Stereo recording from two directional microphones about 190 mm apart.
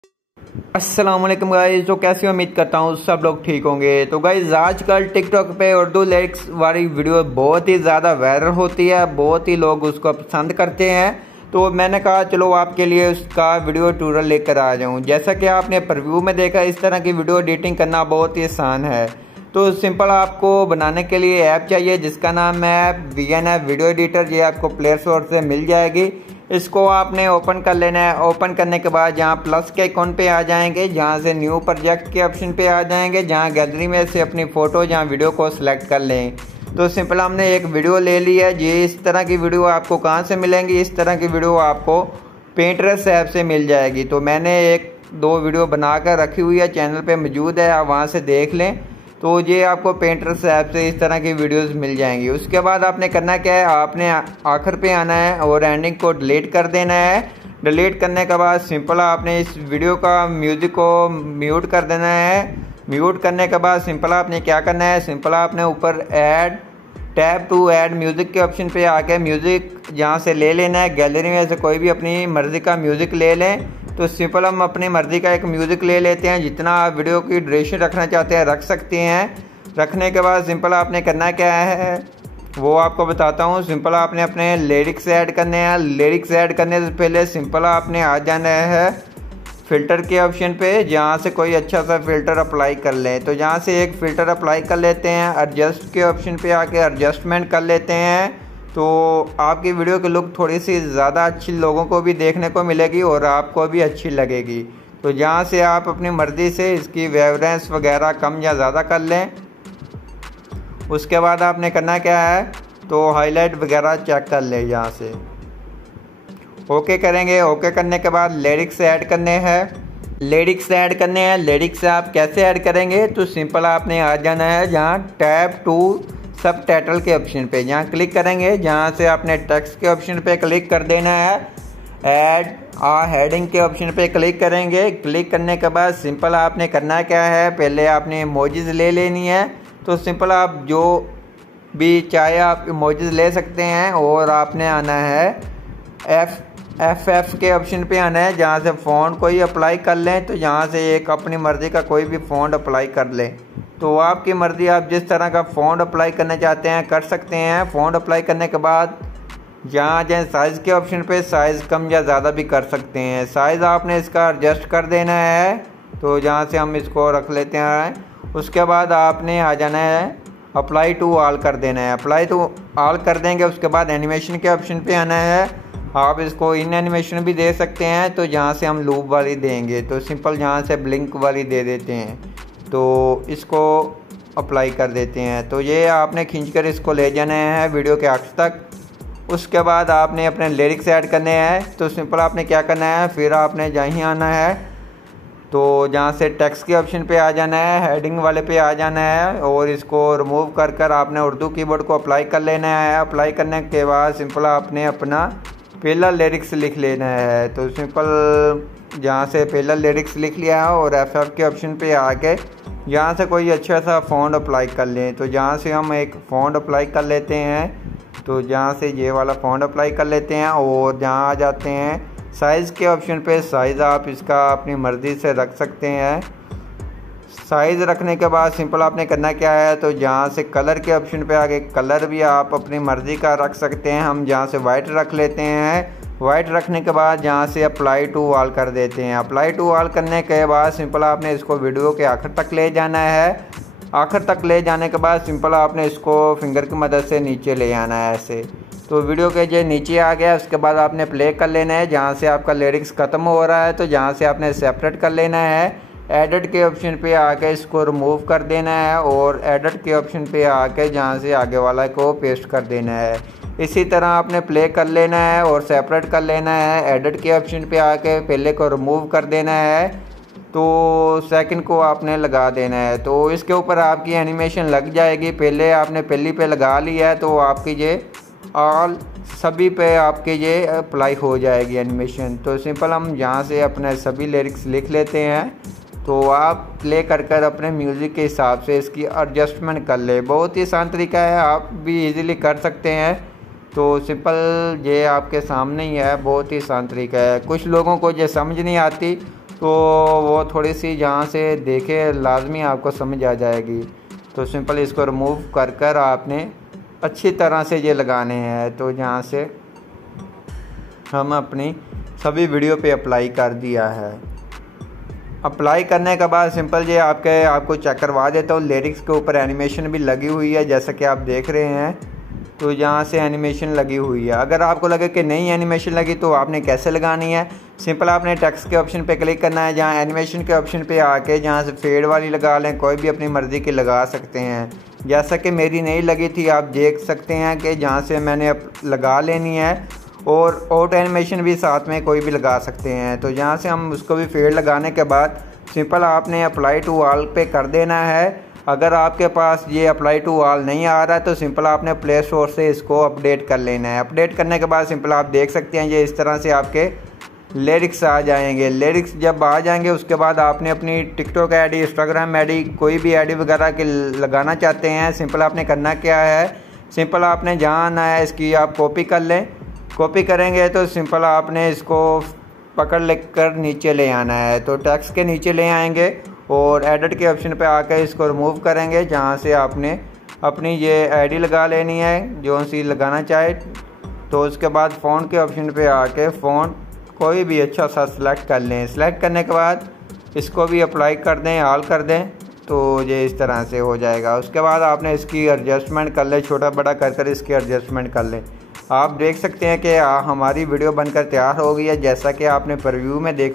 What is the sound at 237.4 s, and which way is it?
Speech, centre (ahead or behind).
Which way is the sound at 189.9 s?
Centre (ahead or behind).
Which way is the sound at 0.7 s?
10° right (ahead or behind).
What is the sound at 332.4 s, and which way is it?
Speech, centre (ahead or behind).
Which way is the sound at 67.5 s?
5° right (ahead or behind).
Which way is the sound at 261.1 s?
5° left (ahead or behind).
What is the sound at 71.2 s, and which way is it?
A man's voice, 10° right (ahead or behind).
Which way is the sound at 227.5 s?
Centre (ahead or behind).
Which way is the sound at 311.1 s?
Centre (ahead or behind).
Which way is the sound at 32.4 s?
10° right (ahead or behind).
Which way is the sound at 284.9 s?
Centre (ahead or behind).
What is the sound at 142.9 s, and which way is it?
A man's voice, 25° right (ahead or behind).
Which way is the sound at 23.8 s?
15° right (ahead or behind).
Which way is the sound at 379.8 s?
Centre (ahead or behind).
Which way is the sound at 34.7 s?
10° right (ahead or behind).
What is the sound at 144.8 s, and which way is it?
Speech, 5° right (ahead or behind).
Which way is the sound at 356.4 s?
5° left (ahead or behind).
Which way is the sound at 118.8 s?
5° right (ahead or behind).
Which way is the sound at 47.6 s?
5° right (ahead or behind).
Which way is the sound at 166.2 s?
Centre (ahead or behind).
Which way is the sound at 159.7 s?
5° right (ahead or behind).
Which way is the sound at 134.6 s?
5° left (ahead or behind).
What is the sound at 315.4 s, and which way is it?
Speech, centre (ahead or behind).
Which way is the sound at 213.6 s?
5° left (ahead or behind).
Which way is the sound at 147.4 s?
5° right (ahead or behind).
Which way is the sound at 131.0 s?
10° right (ahead or behind).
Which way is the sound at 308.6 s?
Centre (ahead or behind).